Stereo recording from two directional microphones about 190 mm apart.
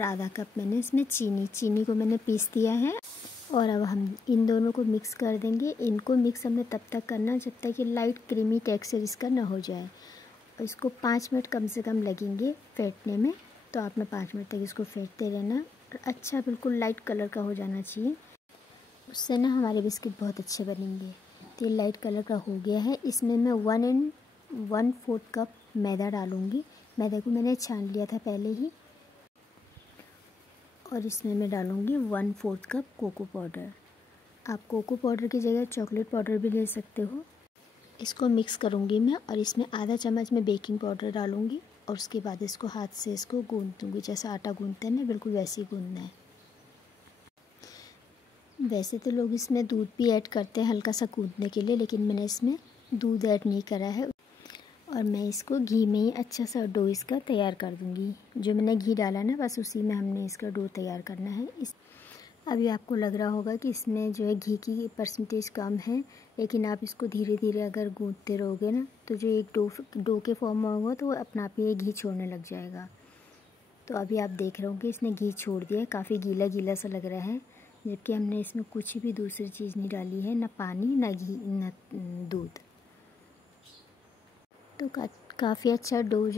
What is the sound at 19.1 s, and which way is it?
Speech, 20° left (ahead or behind).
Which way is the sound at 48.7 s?
20° left (ahead or behind).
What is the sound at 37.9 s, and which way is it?
Speech, 25° left (ahead or behind).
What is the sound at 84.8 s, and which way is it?
A woman's voice, 20° left (ahead or behind).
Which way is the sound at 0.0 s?
15° left (ahead or behind).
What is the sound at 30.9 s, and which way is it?
Speech, 15° left (ahead or behind).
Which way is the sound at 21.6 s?
20° left (ahead or behind).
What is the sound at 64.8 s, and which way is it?
A woman's voice, 15° left (ahead or behind).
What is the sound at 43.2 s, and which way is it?
A woman's voice, 20° left (ahead or behind).